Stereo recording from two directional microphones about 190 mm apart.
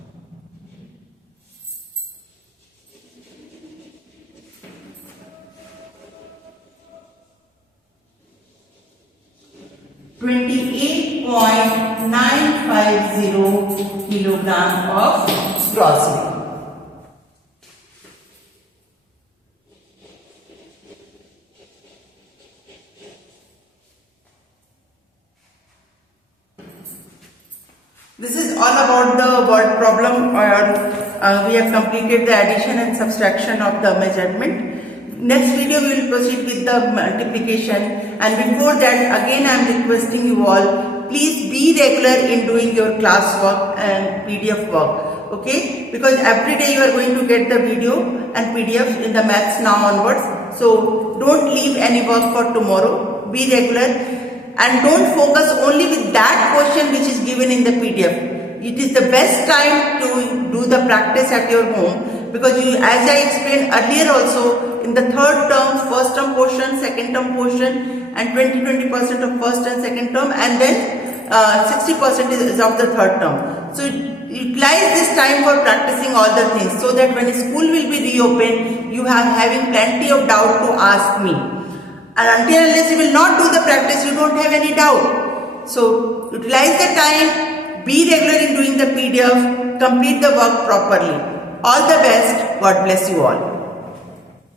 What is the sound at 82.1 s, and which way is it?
A woman's voice, 5° left (ahead or behind).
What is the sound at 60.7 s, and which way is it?
A woman's voice, 5° left (ahead or behind).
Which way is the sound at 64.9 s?
5° left (ahead or behind).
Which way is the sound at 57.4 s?
5° left (ahead or behind).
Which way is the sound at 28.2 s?
25° left (ahead or behind).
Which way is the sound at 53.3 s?
5° left (ahead or behind).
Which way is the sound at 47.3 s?
5° left (ahead or behind).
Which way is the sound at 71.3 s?
5° left (ahead or behind).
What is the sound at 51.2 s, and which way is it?
Speech, 10° left (ahead or behind).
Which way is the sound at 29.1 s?
10° left (ahead or behind).